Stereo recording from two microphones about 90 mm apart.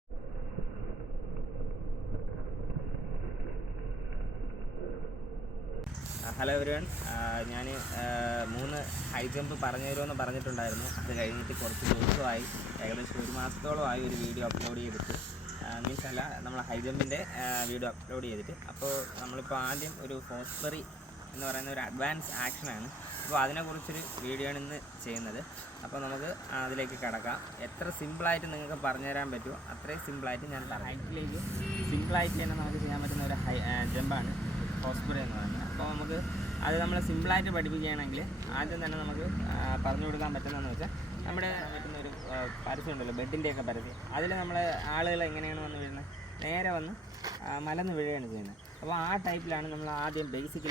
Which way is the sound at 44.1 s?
40° left (ahead or behind).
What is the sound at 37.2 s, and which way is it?
Speech, 50° left (ahead or behind).